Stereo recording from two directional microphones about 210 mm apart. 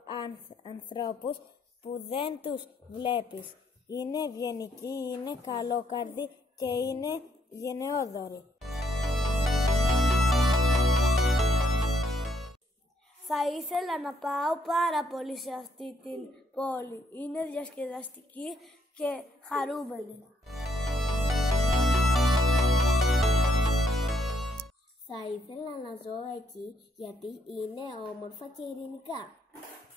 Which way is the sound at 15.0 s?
Centre (ahead or behind).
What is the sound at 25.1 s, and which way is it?
A woman's voice, 25° left (ahead or behind).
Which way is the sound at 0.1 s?
20° left (ahead or behind).